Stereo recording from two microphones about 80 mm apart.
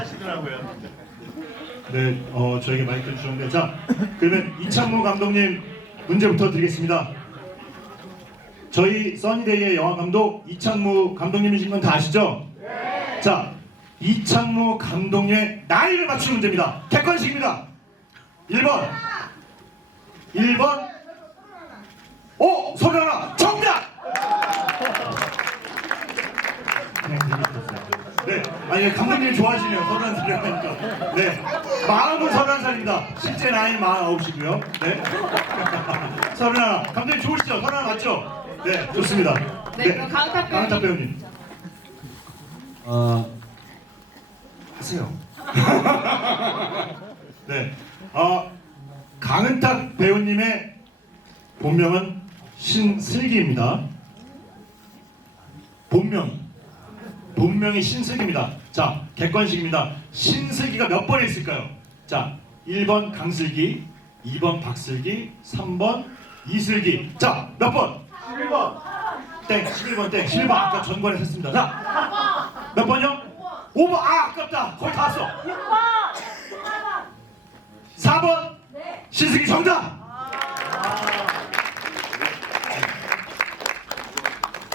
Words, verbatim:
하시더라고요. 네, 어, 저에게 마이크를 주셨는데, 자, 그러면 이찬모 감독님 문제부터 드리겠습니다. 저희 써니데이의 영화 감독 이찬모 감독님이신 건 다 아시죠? 네. 자, 이찬모 감독님의 나이를 맞추는 문제입니다. 객관식입니다. 일 번 일 번 오! 서른하나! 정답! 네, 아니 감독님이 좋아하시네요. 서른한 살이라니까. 네, 마음은 서른한 살입니다. 실제 나이는 마흔아홉이고요. 네, 서른하나. 감독님 좋으시죠? 서른하나 맞죠? 네, 좋습니다. 네, 네. 그럼 강은탁 배우님. 강은탁 배우님. 어, 하세요. 네, 어, 강은탁 배우님의 본명은 신슬기입니다. 본명. 본명이 신슬기입니다. 자, 객관식입니다. 신슬기가 몇 번에 있을까요? 자, 일 번 강슬기, 이 번 박슬기, 삼 번 이슬기. 자, 몇 번? 십일 번. 땡, 십일 번 땡. 십일 번 아까 전관에 했습니다. 자, 몇 번이요? 오 번. 아, 아깝다. 거의 다 왔어. 육 번. 사 번. 네. 신슬기 정답.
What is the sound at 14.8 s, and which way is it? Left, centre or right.
A man's voice, right.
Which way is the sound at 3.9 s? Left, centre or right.
Left.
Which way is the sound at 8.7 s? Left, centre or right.
Right.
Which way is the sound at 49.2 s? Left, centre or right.
Right.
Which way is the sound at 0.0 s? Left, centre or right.
Centre.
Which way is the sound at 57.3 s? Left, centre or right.
Right.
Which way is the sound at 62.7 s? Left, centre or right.
Right.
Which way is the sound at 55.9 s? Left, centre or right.
Right.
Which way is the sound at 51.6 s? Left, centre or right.
Right.